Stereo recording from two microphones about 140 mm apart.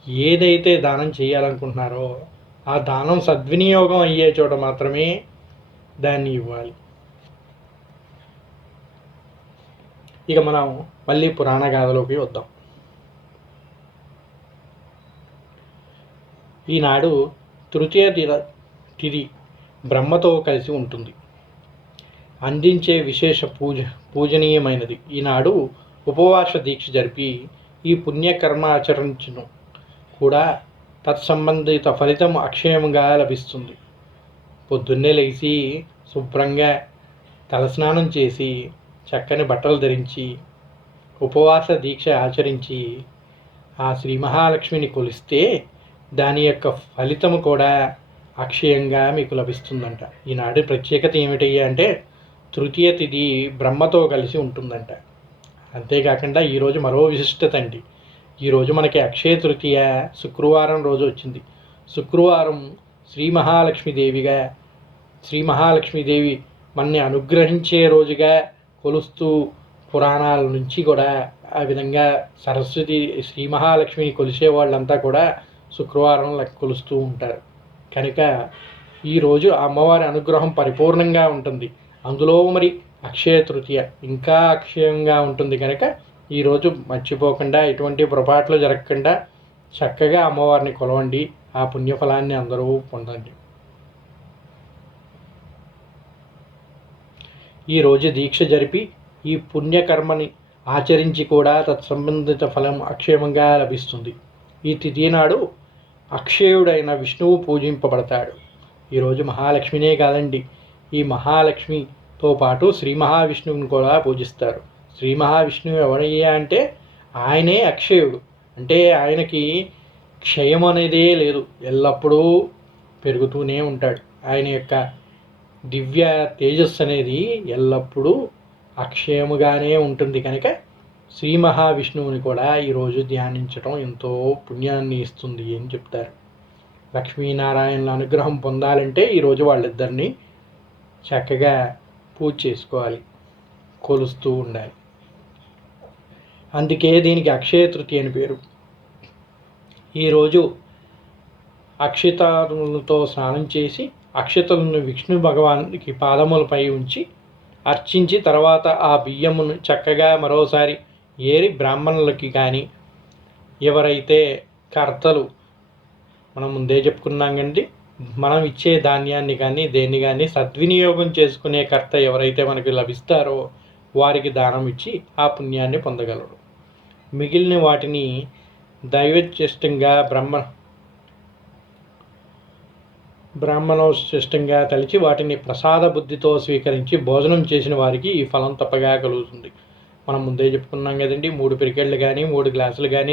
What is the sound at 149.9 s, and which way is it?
Speech, 35° left (ahead or behind).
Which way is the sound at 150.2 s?
30° left (ahead or behind).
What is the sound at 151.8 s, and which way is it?
Speech, 35° left (ahead or behind).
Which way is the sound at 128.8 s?
35° left (ahead or behind).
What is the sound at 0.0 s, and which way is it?
Speech, 40° left (ahead or behind).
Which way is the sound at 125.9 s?
35° left (ahead or behind).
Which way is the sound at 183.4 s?
35° left (ahead or behind).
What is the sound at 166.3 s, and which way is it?
Speech, 35° left (ahead or behind).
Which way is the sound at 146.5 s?
35° left (ahead or behind).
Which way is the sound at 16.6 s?
35° left (ahead or behind).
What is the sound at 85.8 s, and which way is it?
Speech, 35° left (ahead or behind).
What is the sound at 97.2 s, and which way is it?
Speech, 30° left (ahead or behind).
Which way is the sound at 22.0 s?
35° left (ahead or behind).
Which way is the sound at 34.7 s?
35° left (ahead or behind).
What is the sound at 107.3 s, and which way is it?
Speech, 30° left (ahead or behind).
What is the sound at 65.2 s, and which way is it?
Speech, 35° left (ahead or behind).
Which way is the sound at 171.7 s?
35° left (ahead or behind).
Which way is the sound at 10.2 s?
35° left (ahead or behind).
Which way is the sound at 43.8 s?
35° left (ahead or behind).